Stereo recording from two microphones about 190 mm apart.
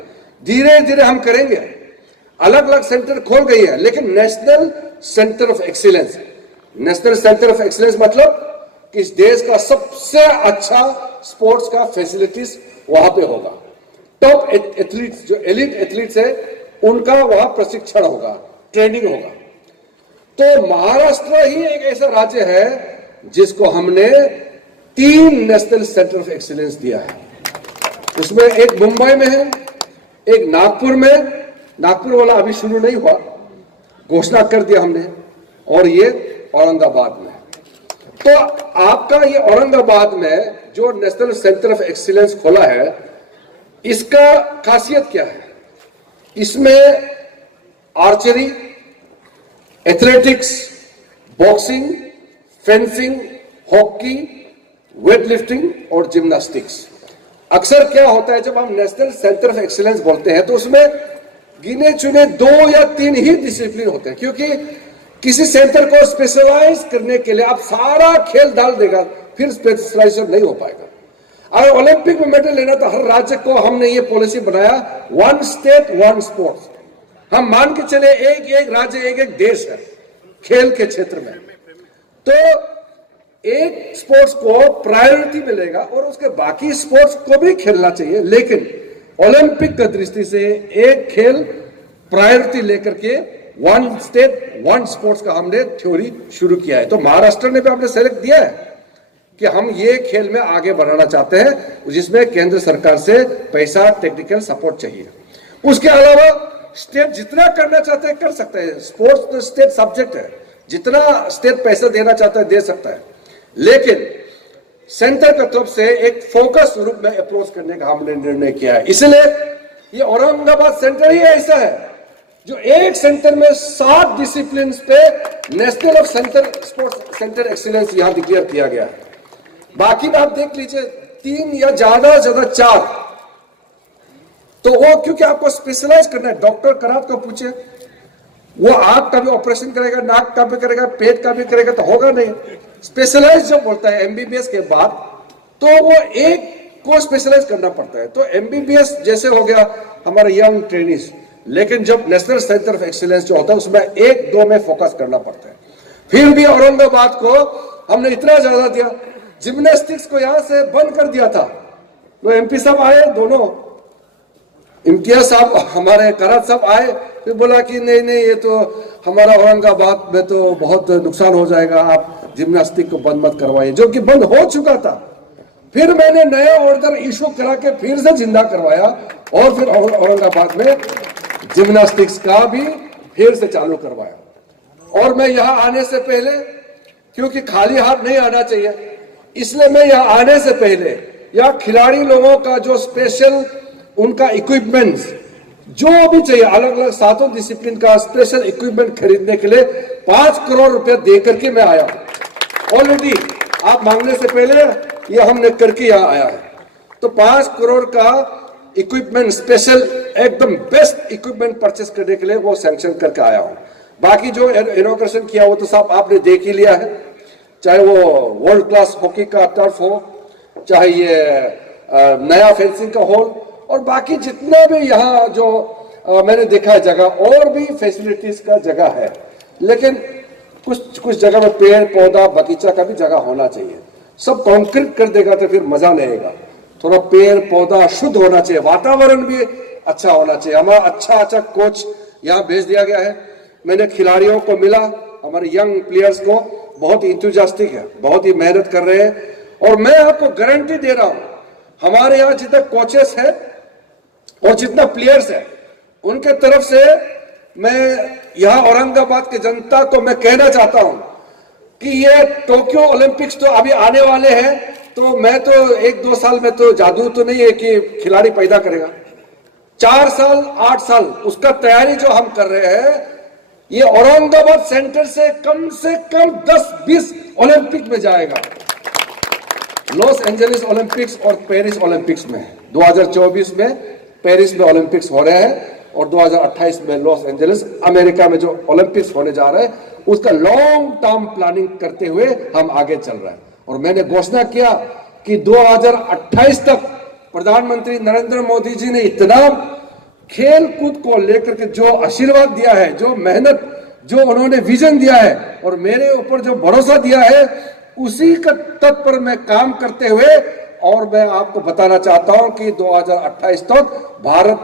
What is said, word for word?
धीरे धीरे हम करेंगे। अलग अलग सेंटर खोल गई है, लेकिन national centre of excellence, national centre of excellence मतलब कि इस देश का सबसे अच्छा स्पोर्ट्स का फैसिलिटीज वहां पे होगा। टॉप एथलीट्स, जो एलिट एथलीट्स है, उनका वहां प्रशिक्षण होगा, ट्रेनिंग होगा। तो महाराष्ट्र ही एक ऐसा राज्य है जिसको हमने तीन नेशनल सेंटर ऑफ एक्सीलेंस दिया है। उसमें एक मुंबई में है, एक नागपुर में, नागपुर वाला अभी शुरू नहीं हुआ, घोषणा कर दिया हमने, और ये औरंगाबाद में। तो आपका ये औरंगाबाद में जो नेशनल सेंटर ऑफ एक्सीलेंस खोला है, इसका खासियत क्या है? इसमें archery, athletics, boxing, fencing, hockey, weight lifting और जिम्नास्टिक्स। अक्सर क्या होता है, जब हम नेशनल सेंटर ऑफ एक्सीलेंस बोलते हैं तो उसमें गिने चुने दो या तीन ही डिसिप्लिन होते हैं, क्योंकि किसी सेंटर को स्पेशलाइज करने के लिए आप सारा खेल डाल देगा, फिर स्पेशलाइजेशन नहीं हो पाएगा। अगर ओलंपिक में मेडल लेना तो हर राज्य को हमने ये पॉलिसी बनाया, वन स्टेट वन स्पोर्ट्स। हम मान के चले एक एक राज्य एक एक देश है खेल के क्षेत्र में, तो एक स्पोर्ट्स को प्रायोरिटी मिलेगा और उसके बाकी स्पोर्ट्स को भी खेलना चाहिए, लेकिन ओलंपिक की दृष्टि से एक खेल प्रायोरिटी लेकर के वन स्टेट वन स्पोर्ट्स का हमने थ्योरी शुरू किया है। तो महाराष्ट्र ने भी हमने सेलेक्ट दिया है कि हम ये खेल में आगे बढ़ाना चाहते हैं, जिसमें केंद्र सरकार से पैसा, टेक्निकल सपोर्ट चाहिए। उसके अलावा स्टेट जितना करना चाहते हैं कर सकते हैं, स्पोर्ट्स तो स्टेट सब्जेक्ट है, जितना स्टेट पैसा देना चाहता है दे सकता है, लेकिन सेंटर की तरफ से एक फोकस रूप में अप्रोच करने का हमने निर्णय किया है। इसलिए ये औरंगाबाद सेंटर ही ऐसा है जो एक सेंटर में सात डिसिप्लिन पे national of centre sports centre excellence यहां डिक्लेयर किया गया है। बाकी में आप देख लीजिए तीन या ज्यादा ज्यादा चार, तो वो क्योंकि आपको स्पेशलाइज करना है। डॉक्टर करात को पूछे, वो आंख का भी ऑपरेशन करेगा, नाक का भी करेगा, पेट का भी करेगा, तो होगा नहीं। स्पेशलाइज जो बोलता है एमबीबीएस के बाद, तो वो एक को स्पेशलाइज करना पड़ता है। तो एमबीबीएस जैसे हो गया हमारे यंग ट्रेनिज, लेकिन जब नेशनल सेंटर ऑफ एक्सीलेंस जो होता है उसमें एक दो में फोकस करना पड़ता है। फिर भी औरंगाबाद को हमने इतना ज्यादा दिया, जिम्नास्टिक्स को यहां से बंद कर दिया था। तो एमपी साहब आए, दोनों इम्तियाज साहब हमारे करार साहब आए, फिर बोला कि नहीं नहीं ये तो हमारा औरंगाबाद में तो बहुत नुकसान हो जाएगा, आप जिम्नास्टिक को बंद मत करवाइए, जो कि बंद हो चुका था। फिर मैंने नया ऑर्डर इशू करा के फिर से जिंदा करवाया और फिर औरंगाबाद में जिम्नास्टिक्स का भी फिर से चालू करवाया। और मैं यहाँ आने से पहले, क्योंकि खाली हाथ नहीं आना चाहिए, इसलिए मैं यहाँ आने से पहले यहाँ खिलाड़ी लोगों का जो स्पेशल उनका इक्विपमेंट्स जो भी चाहिए, अलग अलग सातों डिसिप्लिन का स्पेशल इक्विपमेंट खरीदने के लिए पांच करोड़ रुपए दे करके मैं आया हूं। ऑलरेडी आप मांगने से पहले ये हमने करके यहाँ आया है। तो पांच करोड़ का इक्विपमेंट स्पेशल एकदम बेस्ट इक्विपमेंट परचेस करने के लिए वो सैंक्शन करके आया हूं। बाकी जो इनॉग्रेशन किया वो तो सब आपने देख ही लिया है, चाहे वो वर्ल्ड क्लास हॉकी का टर्फ हो, चाहे ये नया फेंसिंग का हॉल, और बाकी जितना भी यहाँ जो आ, मैंने देखा है जगह, और भी फैसिलिटीज का जगह है, लेकिन कुछ कुछ जगह में पेड़ पौधा बगीचा का भी जगह होना चाहिए। सब कंक्रीट कर देगा तो फिर मजा नहीं आएगा। थोड़ा पेड़ पौधा शुद्ध होना चाहिए, वातावरण भी अच्छा होना चाहिए। हमारा अच्छा अच्छा कोच यहाँ भेज दिया गया है। मैंने खिलाड़ियों को मिला, हमारे यंग प्लेयर्स को, बहुत ही इंथुजियास्टिक है, बहुत ही मेहनत कर रहे हैं। और मैं आपको गारंटी दे रहा हूं, हमारे यहाँ जितने कोचेस है और जितना प्लेयर्स है, उनके तरफ से मैं यहाँ औरंगाबाद की जनता को मैं कहना चाहता हूं कि ये टोक्यो ओलंपिक्स तो अभी आने वाले हैं, तो मैं तो एक दो साल में तो जादू तो नहीं है कि खिलाड़ी पैदा करेगा। चार साल आठ साल उसका तैयारी जो हम कर रहे हैं, ये औरंगाबाद सेंटर से कम से कम दस बीस ओलंपिक में जाएगा। लॉस एंजलिस ओलंपिक्स और पेरिस ओलंपिक्स में दो हज़ार चौबीस में पेरिस में ओलंपिक्स हो रहे हैं और दो हज़ार अट्ठाईस में लॉस एंजलिस अमेरिका में जो ओलंपिक्स होने जा रहे हैं, उसका लॉन्ग टर्म प्लानिंग करते हुए हम आगे चल रहे हैं। और मैंने घोषणा किया कि दो हज़ार अट्ठाईस तक प्रधानमंत्री नरेंद्र मोदी जी ने इतना खेल कूद को लेकर के जो आशीर्वाद दिया है, जो मेहनत, जो उन्होंने विजन दिया है और मेरे ऊपर जो भरोसा दिया है, उसी का तत्पर मैं काम करते हुए, और मैं आपको बताना चाहता हूं कि दो हज़ार अट्ठाईस तक भारत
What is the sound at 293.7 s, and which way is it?
A man's voice, 50° right (ahead or behind).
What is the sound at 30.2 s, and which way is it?
A man's voice, 55° right (ahead or behind).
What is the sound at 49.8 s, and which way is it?
A man's voice, 55° right (ahead or behind).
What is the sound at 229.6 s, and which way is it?
A man's voice, 50° right (ahead or behind).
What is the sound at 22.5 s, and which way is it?
Speech, 55° right (ahead or behind).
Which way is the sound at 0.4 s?
60° right (ahead or behind).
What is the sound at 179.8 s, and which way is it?
Speech, 50° right (ahead or behind).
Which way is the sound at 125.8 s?
55° right (ahead or behind).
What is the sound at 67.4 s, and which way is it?
A man's voice, 55° right (ahead or behind).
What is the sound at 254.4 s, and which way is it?
A man's voice, 60° right (ahead or behind).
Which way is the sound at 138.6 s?
60° right (ahead or behind).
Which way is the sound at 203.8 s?
60° right (ahead or behind).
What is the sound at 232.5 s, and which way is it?
A man's voice, 55° right (ahead or behind).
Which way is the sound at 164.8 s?
55° right (ahead or behind).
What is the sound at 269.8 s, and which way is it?
A man's voice, 55° right (ahead or behind).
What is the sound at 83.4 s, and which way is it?
A man's voice, 55° right (ahead or behind).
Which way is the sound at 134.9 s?
60° right (ahead or behind).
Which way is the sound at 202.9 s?
25° left (ahead or behind).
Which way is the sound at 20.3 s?
55° right (ahead or behind).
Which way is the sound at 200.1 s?
55° right (ahead or behind).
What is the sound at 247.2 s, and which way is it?
A man's voice, 60° right (ahead or behind).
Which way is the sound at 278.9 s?
30° left (ahead or behind).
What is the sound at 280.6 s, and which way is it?
A man's voice, 55° right (ahead or behind).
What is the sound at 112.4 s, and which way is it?
Speech, 65° right (ahead or behind).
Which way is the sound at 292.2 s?
50° right (ahead or behind).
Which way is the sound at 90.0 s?
60° right (ahead or behind).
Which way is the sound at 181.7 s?
50° right (ahead or behind).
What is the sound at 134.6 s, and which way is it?
Speech, 60° right (ahead or behind).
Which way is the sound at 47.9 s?
55° right (ahead or behind).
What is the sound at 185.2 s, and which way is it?
A man's voice, 55° right (ahead or behind).